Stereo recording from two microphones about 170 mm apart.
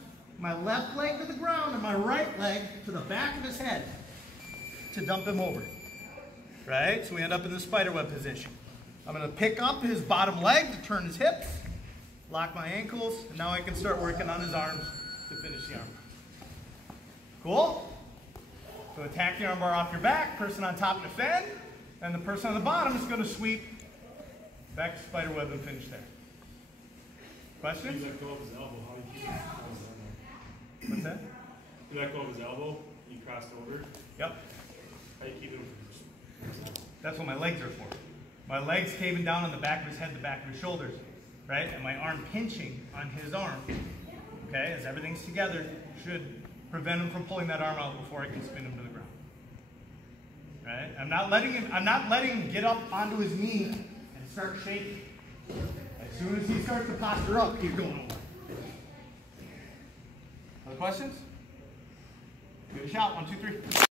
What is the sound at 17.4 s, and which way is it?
A man's voice, centre (ahead or behind).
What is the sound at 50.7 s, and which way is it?
A man's voice, 10° right (ahead or behind).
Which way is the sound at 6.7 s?
Centre (ahead or behind).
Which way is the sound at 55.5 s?
60° right (ahead or behind).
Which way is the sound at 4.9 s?
5° right (ahead or behind).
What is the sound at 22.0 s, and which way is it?
A man's voice, 5° right (ahead or behind).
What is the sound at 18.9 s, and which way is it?
A man's voice, 5° right (ahead or behind).